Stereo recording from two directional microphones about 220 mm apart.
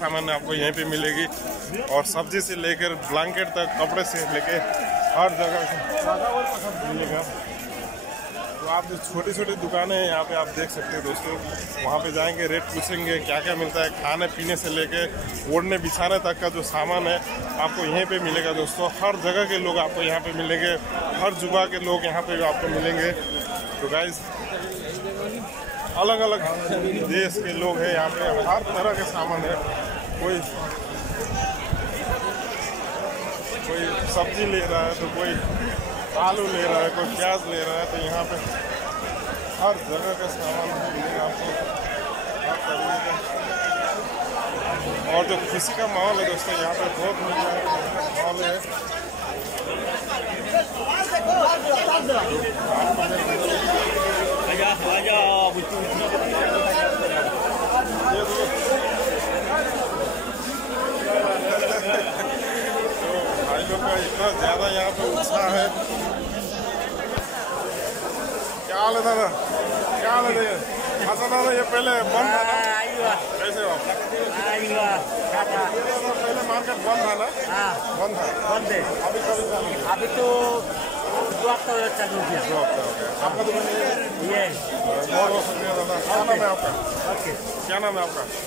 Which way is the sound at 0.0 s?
Centre (ahead or behind).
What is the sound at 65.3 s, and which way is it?
Speech, centre (ahead or behind).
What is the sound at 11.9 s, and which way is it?
Speech, 15° right (ahead or behind).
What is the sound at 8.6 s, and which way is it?
Speech, 15° right (ahead or behind).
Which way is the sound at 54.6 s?
45° left (ahead or behind).